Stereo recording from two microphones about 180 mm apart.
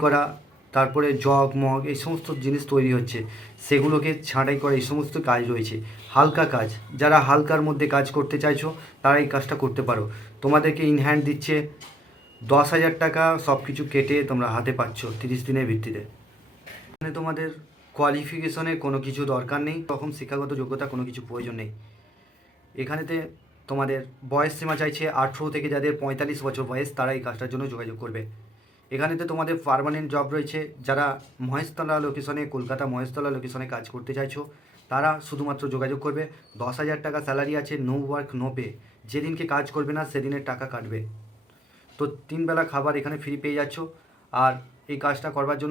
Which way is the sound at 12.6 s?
5° left (ahead or behind).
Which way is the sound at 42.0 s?
5° left (ahead or behind).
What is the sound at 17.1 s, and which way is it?
A man's voice, 5° left (ahead or behind).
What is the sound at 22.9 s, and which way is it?
A man's voice, 5° left (ahead or behind).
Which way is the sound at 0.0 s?
Centre (ahead or behind).